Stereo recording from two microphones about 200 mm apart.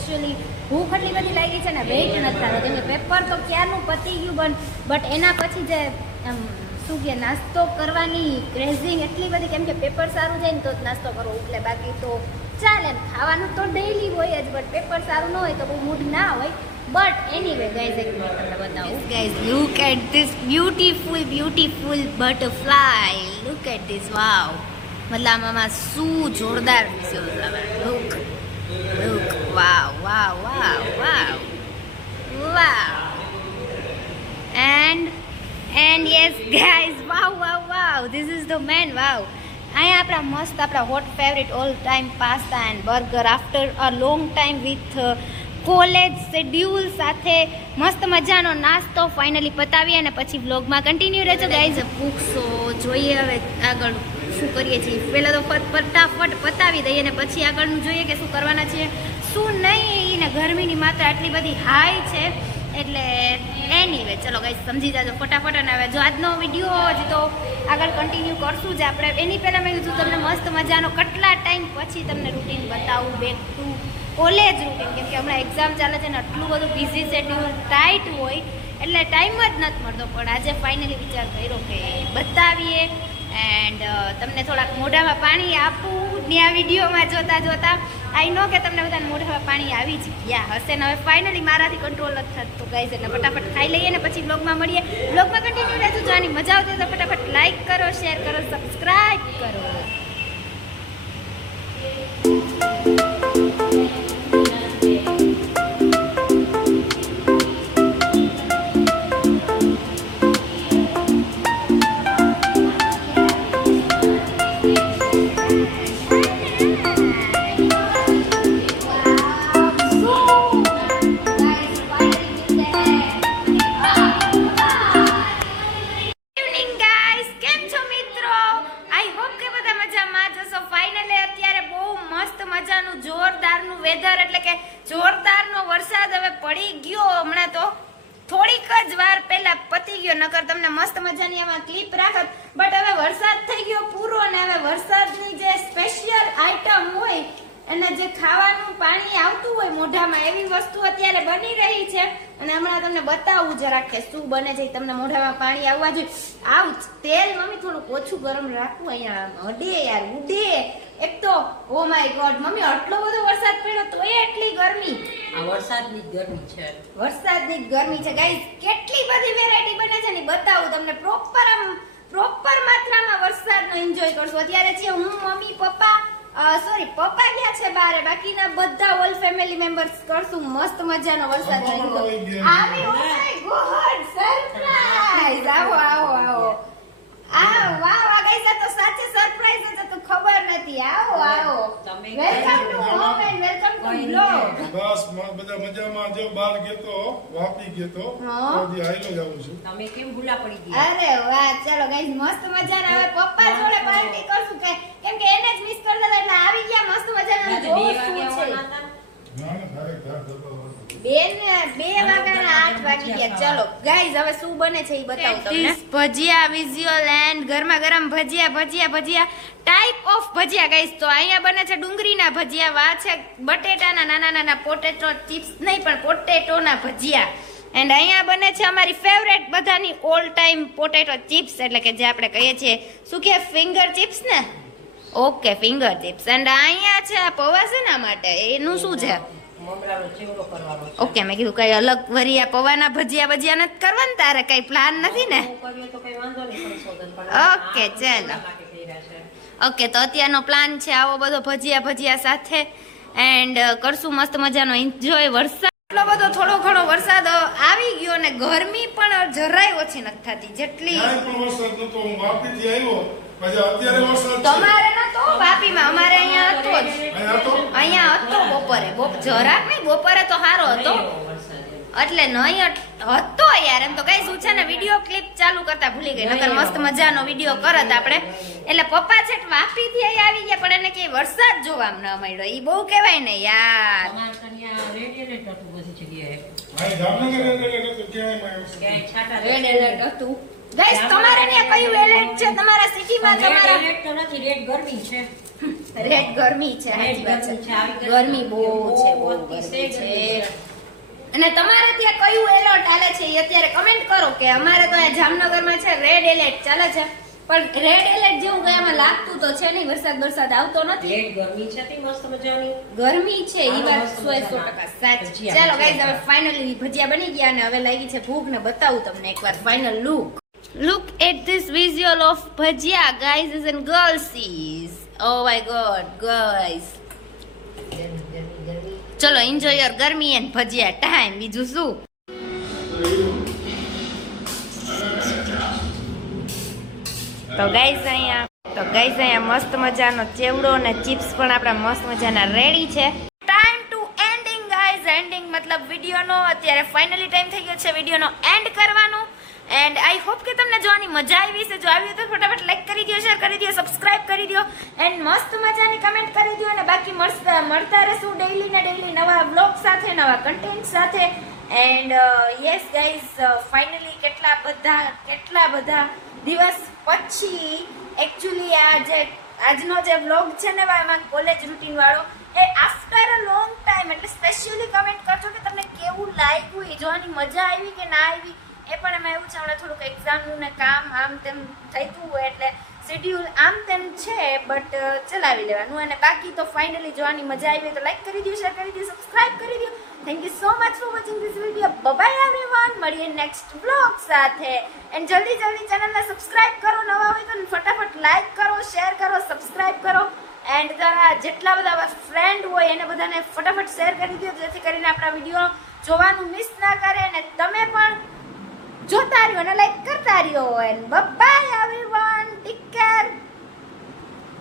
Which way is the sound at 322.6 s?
Centre (ahead or behind).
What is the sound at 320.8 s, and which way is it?
A woman's voice, centre (ahead or behind).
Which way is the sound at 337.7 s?
5° right (ahead or behind).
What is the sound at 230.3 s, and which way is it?
A woman's voice, centre (ahead or behind).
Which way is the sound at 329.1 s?
5° right (ahead or behind).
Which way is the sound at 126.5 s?
5° right (ahead or behind).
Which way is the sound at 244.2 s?
5° left (ahead or behind).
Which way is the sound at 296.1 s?
15° right (ahead or behind).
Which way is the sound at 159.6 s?
15° right (ahead or behind).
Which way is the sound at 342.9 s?
5° right (ahead or behind).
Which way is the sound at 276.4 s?
5° right (ahead or behind).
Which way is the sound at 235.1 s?
5° right (ahead or behind).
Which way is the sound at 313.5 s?
25° right (ahead or behind).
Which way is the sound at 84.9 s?
5° right (ahead or behind).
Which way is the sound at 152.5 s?
15° right (ahead or behind).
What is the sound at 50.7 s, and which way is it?
A man's voice, centre (ahead or behind).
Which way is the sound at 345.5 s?
5° right (ahead or behind).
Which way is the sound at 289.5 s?
25° right (ahead or behind).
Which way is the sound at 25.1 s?
5° right (ahead or behind).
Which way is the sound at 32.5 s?
Centre (ahead or behind).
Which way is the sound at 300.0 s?
15° right (ahead or behind).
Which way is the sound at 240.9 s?
Centre (ahead or behind).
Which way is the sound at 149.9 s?
20° right (ahead or behind).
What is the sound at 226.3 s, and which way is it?
A woman's voice, 5° left (ahead or behind).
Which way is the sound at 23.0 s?
Centre (ahead or behind).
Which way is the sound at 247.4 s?
5° left (ahead or behind).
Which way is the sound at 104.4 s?
Centre (ahead or behind).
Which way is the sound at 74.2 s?
Centre (ahead or behind).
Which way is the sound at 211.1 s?
20° right (ahead or behind).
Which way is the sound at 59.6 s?
10° right (ahead or behind).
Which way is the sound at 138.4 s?
5° right (ahead or behind).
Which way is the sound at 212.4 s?
15° right (ahead or behind).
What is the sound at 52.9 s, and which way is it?
A man's voice, 5° right (ahead or behind).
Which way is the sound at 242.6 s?
45° left (ahead or behind).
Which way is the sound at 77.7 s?
Centre (ahead or behind).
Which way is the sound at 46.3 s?
5° right (ahead or behind).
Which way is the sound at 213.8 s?
15° right (ahead or behind).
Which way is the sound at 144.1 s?
15° right (ahead or behind).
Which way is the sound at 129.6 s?
10° right (ahead or behind).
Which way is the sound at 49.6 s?
25° left (ahead or behind).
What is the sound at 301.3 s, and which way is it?
A woman's voice, 15° right (ahead or behind).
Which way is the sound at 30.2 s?
Centre (ahead or behind).